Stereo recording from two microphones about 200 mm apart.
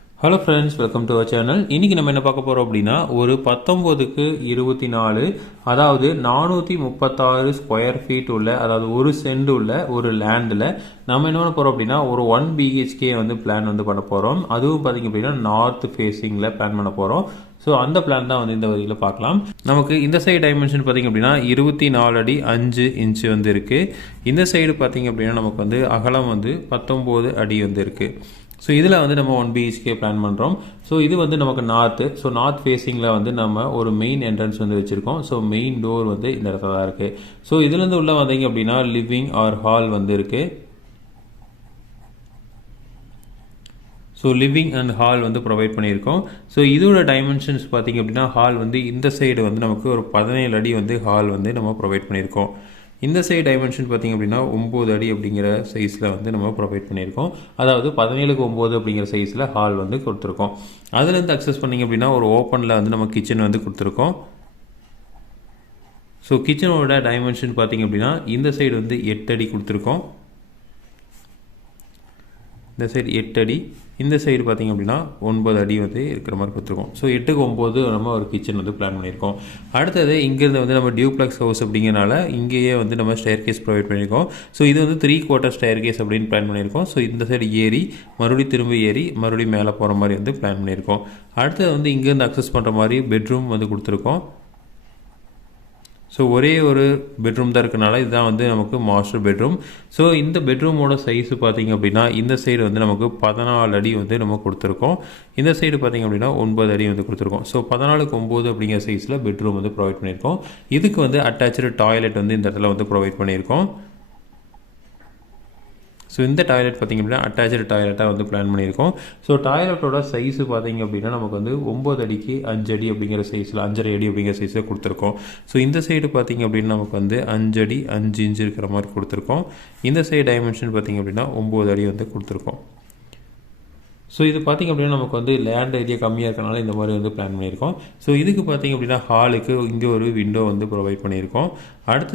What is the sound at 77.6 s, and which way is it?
Speech, 25° left (ahead or behind).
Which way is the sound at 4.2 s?
25° left (ahead or behind).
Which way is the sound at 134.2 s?
30° left (ahead or behind).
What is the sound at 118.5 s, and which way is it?
Speech, 60° left (ahead or behind).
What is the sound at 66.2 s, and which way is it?
Speech, 60° left (ahead or behind).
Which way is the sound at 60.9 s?
45° left (ahead or behind).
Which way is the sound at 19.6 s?
55° left (ahead or behind).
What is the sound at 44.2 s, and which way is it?
Speech, 40° left (ahead or behind).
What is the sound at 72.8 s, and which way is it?
Speech, 60° left (ahead or behind).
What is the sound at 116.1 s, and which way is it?
Speech, 55° left (ahead or behind).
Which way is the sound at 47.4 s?
60° left (ahead or behind).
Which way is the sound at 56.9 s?
30° left (ahead or behind).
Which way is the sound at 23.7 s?
60° left (ahead or behind).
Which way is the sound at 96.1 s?
55° left (ahead or behind).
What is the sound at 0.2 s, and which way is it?
Speech, 30° left (ahead or behind).